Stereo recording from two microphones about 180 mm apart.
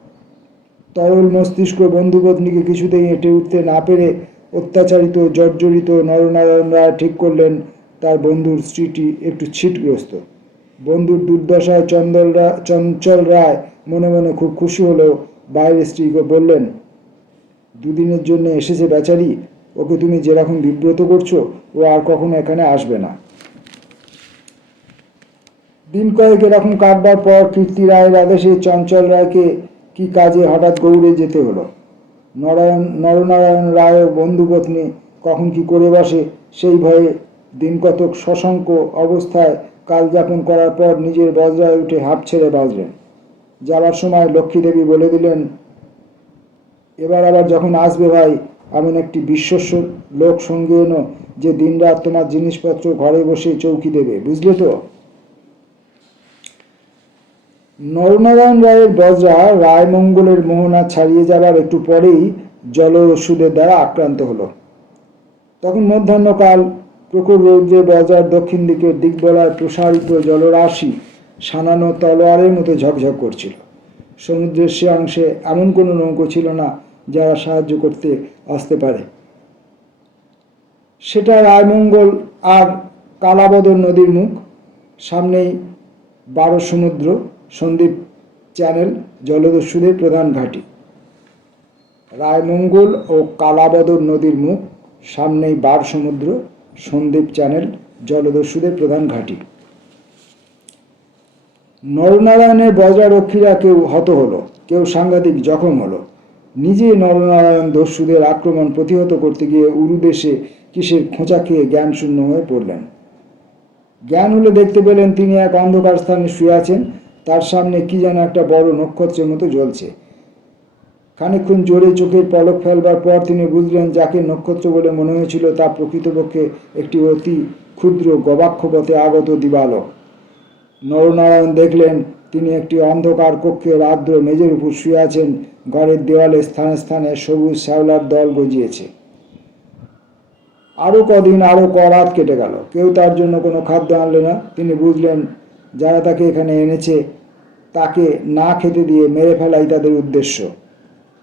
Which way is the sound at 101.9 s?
35° right (ahead or behind).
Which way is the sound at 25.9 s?
35° right (ahead or behind).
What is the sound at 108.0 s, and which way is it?
A man's voice, 35° right (ahead or behind).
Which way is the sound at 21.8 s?
40° right (ahead or behind).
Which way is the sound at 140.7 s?
35° right (ahead or behind).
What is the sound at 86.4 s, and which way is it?
A man's voice, 35° right (ahead or behind).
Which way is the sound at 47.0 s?
35° right (ahead or behind).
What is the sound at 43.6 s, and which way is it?
A man's voice, 35° right (ahead or behind).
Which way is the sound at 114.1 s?
35° right (ahead or behind).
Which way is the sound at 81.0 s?
35° right (ahead or behind).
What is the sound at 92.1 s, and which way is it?
A man's voice, 35° right (ahead or behind).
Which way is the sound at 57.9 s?
35° right (ahead or behind).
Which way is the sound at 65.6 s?
35° right (ahead or behind).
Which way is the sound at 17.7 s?
35° right (ahead or behind).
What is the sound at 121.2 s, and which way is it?
A man's voice, 35° right (ahead or behind).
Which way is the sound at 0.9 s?
35° right (ahead or behind).